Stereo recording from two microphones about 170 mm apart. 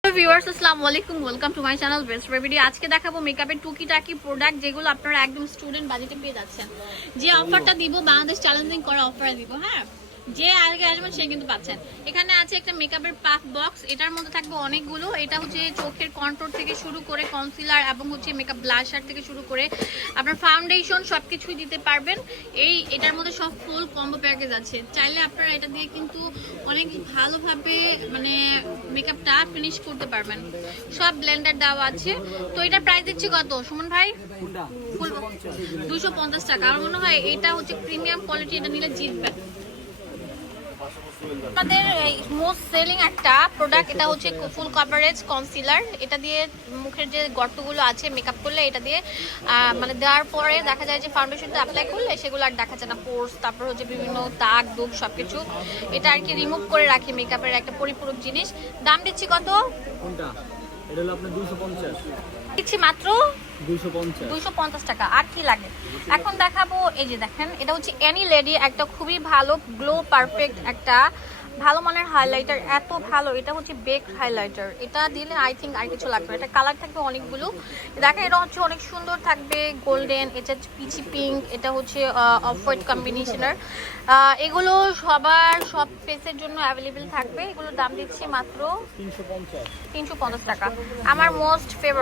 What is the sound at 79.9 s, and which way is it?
A woman's voice, 25° right (ahead or behind).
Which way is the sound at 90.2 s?
5° right (ahead or behind).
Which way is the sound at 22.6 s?
30° right (ahead or behind).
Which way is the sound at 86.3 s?
10° right (ahead or behind).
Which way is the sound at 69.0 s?
15° right (ahead or behind).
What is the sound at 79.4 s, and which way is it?
Speech, centre (ahead or behind).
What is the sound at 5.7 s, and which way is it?
A woman's voice, 30° right (ahead or behind).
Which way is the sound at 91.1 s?
15° right (ahead or behind).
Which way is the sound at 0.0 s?
10° right (ahead or behind).